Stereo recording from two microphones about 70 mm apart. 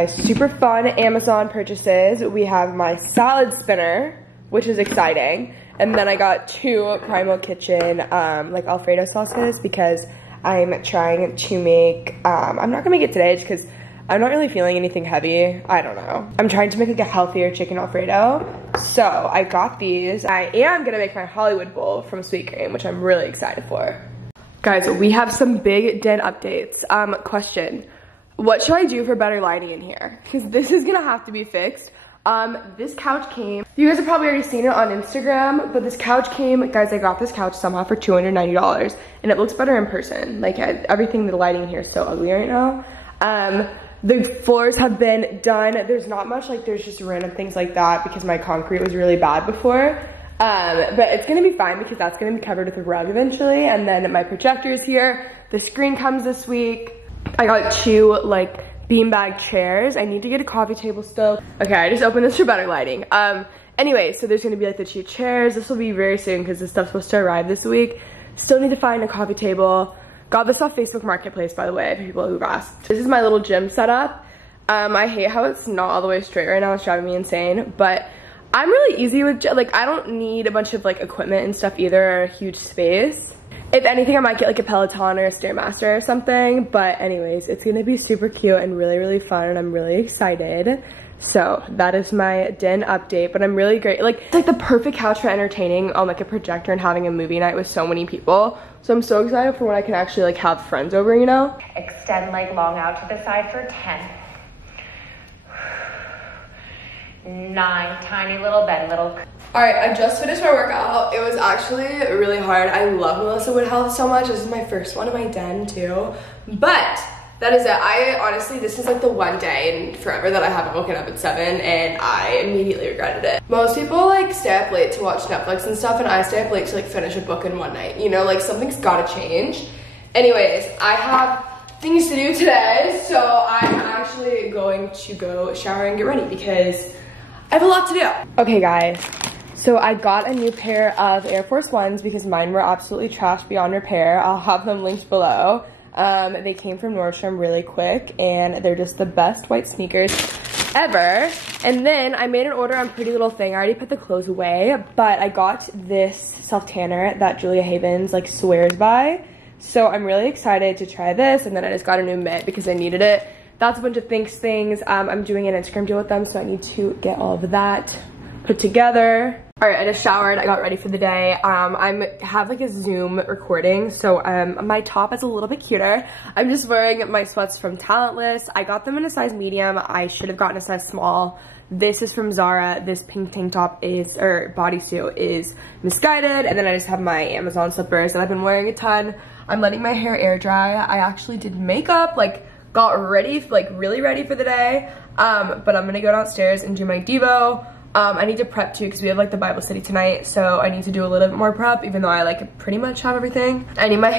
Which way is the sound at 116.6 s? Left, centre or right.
Centre.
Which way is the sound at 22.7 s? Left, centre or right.
Right.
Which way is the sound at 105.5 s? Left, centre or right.
Right.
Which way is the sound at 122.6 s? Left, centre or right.
Centre.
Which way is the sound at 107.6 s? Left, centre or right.
Right.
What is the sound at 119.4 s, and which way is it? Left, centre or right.
A woman's voice, centre.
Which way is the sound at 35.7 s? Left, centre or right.
Left.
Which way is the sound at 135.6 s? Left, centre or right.
Left.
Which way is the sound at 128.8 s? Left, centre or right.
Centre.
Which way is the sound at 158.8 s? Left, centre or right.
Right.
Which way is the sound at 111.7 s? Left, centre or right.
Centre.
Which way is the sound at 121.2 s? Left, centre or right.
Centre.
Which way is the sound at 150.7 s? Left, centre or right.
Right.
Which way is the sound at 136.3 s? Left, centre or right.
Left.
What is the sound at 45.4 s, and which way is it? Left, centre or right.
A woman's voice, right.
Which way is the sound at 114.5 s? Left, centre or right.
Left.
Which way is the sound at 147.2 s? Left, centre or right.
Right.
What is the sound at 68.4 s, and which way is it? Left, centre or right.
A woman's voice, right.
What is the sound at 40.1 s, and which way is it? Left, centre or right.
A woman's voice, right.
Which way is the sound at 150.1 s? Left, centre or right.
Centre.